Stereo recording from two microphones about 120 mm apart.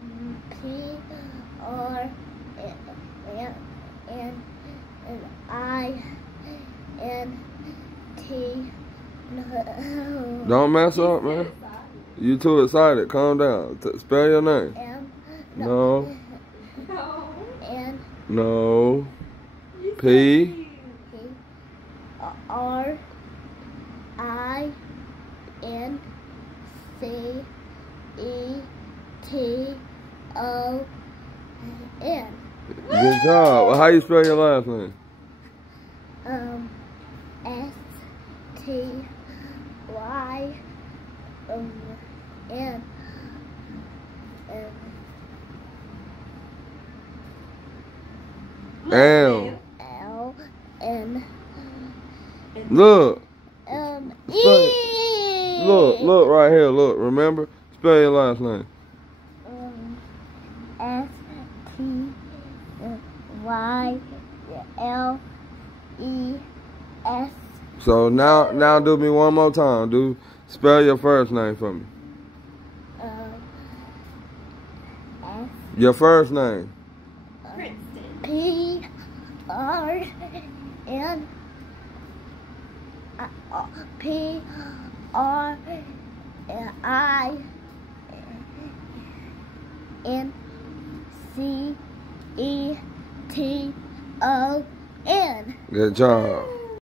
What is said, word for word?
P R N N I N T. Don't mess up, man. You too excited. Calm down. T spell your name. M no. No. N no. P R I N C E T O N. Good job. How you spell your last name? Um, S T Y um N L L N. Look. Um, e. Look, look right here. Look, remember? Spell your last name. Um, S T Y L E S. So now, now do me one more time. Do spell your first name for me. Uh, S. Your first name. Princeton. P R N. Uh, P R I N C E T O N. Good job.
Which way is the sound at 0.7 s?
25° left (ahead or behind).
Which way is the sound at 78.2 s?
30° left (ahead or behind).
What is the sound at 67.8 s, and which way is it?
Speech, 20° left (ahead or behind).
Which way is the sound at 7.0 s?
25° left (ahead or behind).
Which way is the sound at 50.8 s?
35° left (ahead or behind).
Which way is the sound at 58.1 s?
10° left (ahead or behind).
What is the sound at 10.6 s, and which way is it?
Speech, 10° left (ahead or behind).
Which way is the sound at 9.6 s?
25° left (ahead or behind).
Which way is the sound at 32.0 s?
30° left (ahead or behind).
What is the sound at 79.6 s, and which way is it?
A child's voice, 20° left (ahead or behind).